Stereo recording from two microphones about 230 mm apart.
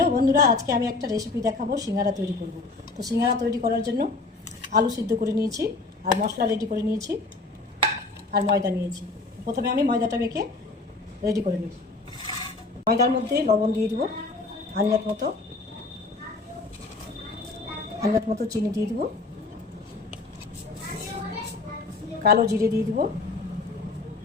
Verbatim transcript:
বন্ধুরা আজকে আমি একটা রেসিপি দেখাবো সিঙ্গারা তৈরি করব। তো সিঙ্গারা তৈরি করার জন্য আলু সিদ্ধ করে নিয়েছি আর মশলা রেডি করে নিয়েছি আর ময়দা নিয়েছি। প্রথমে আমি ময়দাটা মেখে রেডি করে নিই। ময়দার মধ্যে লবণ দিয়ে দেবো, আন্দাজ মতো আন্দাজ মতো চিনি দিয়ে দেবো, কালো জিরে দিয়ে দেবো,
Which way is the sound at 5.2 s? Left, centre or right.
Right.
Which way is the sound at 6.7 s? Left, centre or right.
Right.